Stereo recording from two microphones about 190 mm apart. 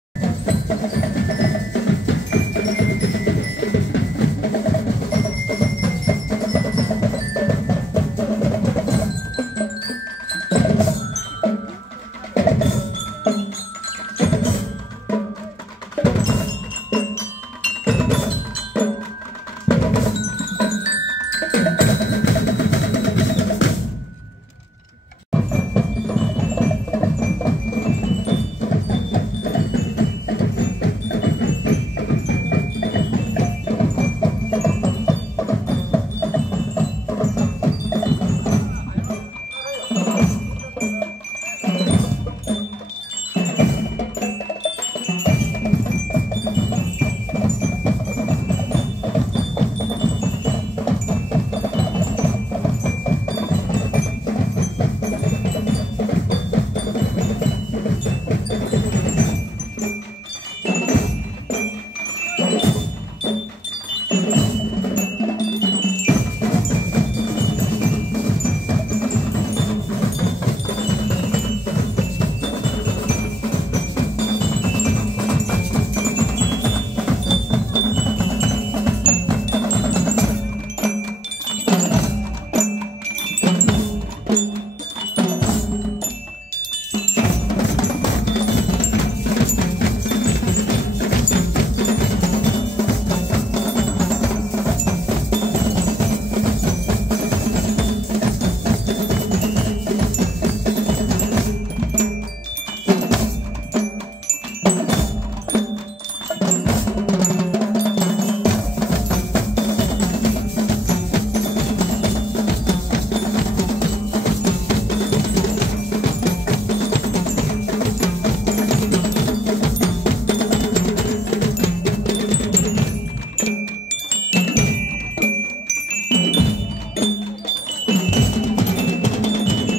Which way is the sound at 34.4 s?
15° left (ahead or behind).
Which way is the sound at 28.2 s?
40° left (ahead or behind).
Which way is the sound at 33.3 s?
30° left (ahead or behind).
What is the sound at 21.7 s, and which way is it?
Music, 70° left (ahead or behind).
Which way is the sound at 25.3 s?
5° left (ahead or behind).